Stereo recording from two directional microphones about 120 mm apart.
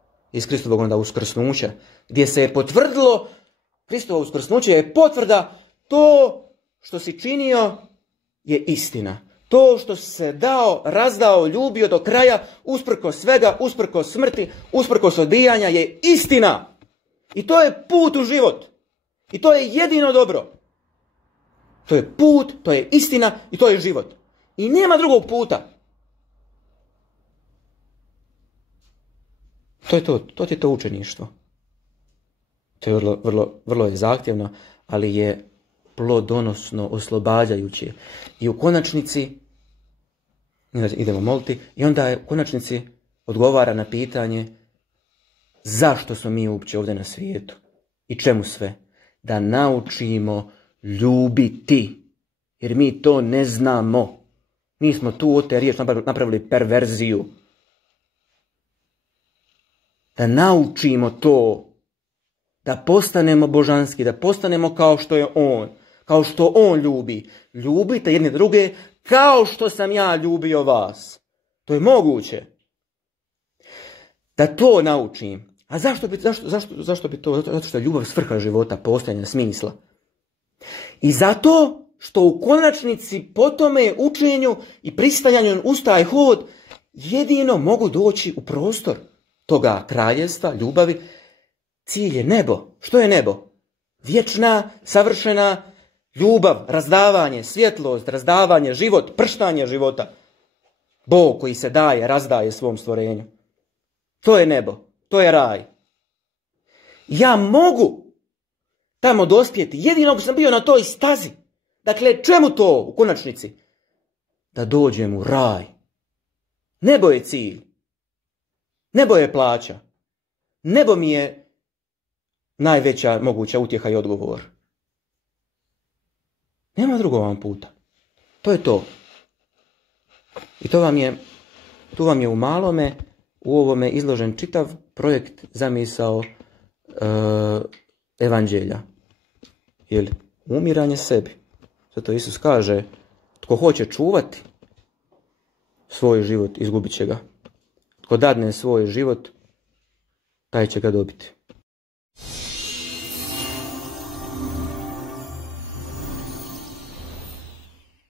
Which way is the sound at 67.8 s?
15° left (ahead or behind).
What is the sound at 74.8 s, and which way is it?
Speech, 25° left (ahead or behind).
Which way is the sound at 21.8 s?
35° left (ahead or behind).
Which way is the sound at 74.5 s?
15° left (ahead or behind).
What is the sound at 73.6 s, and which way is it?
Gasp, 30° left (ahead or behind).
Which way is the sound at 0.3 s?
35° left (ahead or behind).